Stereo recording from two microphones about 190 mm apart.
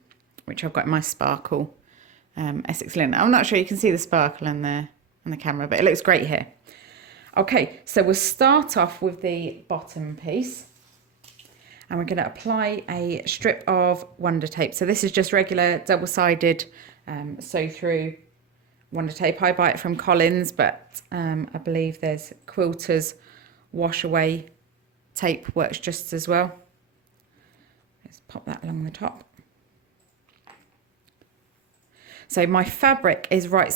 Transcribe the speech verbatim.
which I've got in my sparkle um, Essex linen. I'm not sure you can see the sparkle in the, in the camera, but it looks great here. Okay, so we'll start off with the bottom piece. And we're going to apply a strip of Wonder Tape. So this is just regular double-sided um, sew-through Wonder Tape. I buy it from Collins, but um, I believe there's Quilter's wash-away tape works just as well. Let's pop that along the top. So my fabric is right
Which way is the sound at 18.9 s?
50° right (ahead or behind).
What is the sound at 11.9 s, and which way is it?
Speech, 55° right (ahead or behind).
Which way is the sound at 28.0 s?
50° right (ahead or behind).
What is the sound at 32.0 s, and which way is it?
A woman's voice, 50° right (ahead or behind).